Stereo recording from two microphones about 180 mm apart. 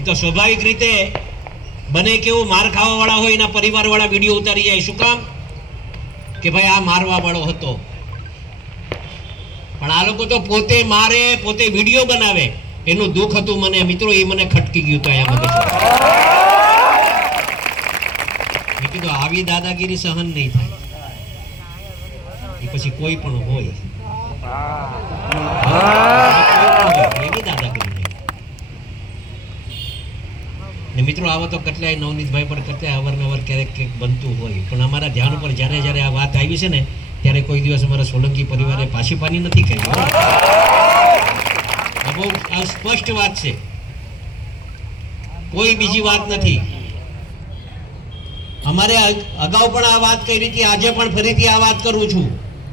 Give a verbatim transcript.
તો સ્વાભાવિક રીતે બને કેવું માર ખાવા વાળા હોય એના પરિવાર વાળા વિડીયો ઉતારી જાય. શું કામ? કે ભાઈ આ મારવા વાળો હતો. પણ આ લોકો તો પોતે મારે, પોતે વિડીયો બનાવે. એનું દુઃખ હતું મને મિત્રો, એ મને ખટકી ગયું હતું અહીંયા. મેં કીધું આવી દાદાગીરી સહન નહીં થાય. એ પછી કોઈ પણ હોય એવી દાદાગીરી નહીં. ને મિત્રો આવા તો કેટલાય નવનીતભાઈ પર કેટલાય અવારનવાર ક્યારેક ક્યાંક બનતું હોય. પણ અમારા ધ્યાન ઉપર જ્યારે જ્યારે આ વાત આવી છે ને ત્યારે કોઈ દિવસ અમારા સોલંકી પરિવારે પાછી પાની નથી કરી. બહુ સ્પષ્ટ વાત છે, કોઈ બીજી વાત નથી. અમારે અગાઉ પણ આ વાત કરી હતી, આજે પણ ફરીથી આ વાત કરું છું.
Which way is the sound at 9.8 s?
40° left (ahead or behind).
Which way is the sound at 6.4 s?
40° left (ahead or behind).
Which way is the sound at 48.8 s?
20° right (ahead or behind).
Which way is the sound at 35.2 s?
40° left (ahead or behind).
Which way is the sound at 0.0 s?
40° left (ahead or behind).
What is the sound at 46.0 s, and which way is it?
Speech, 45° left (ahead or behind).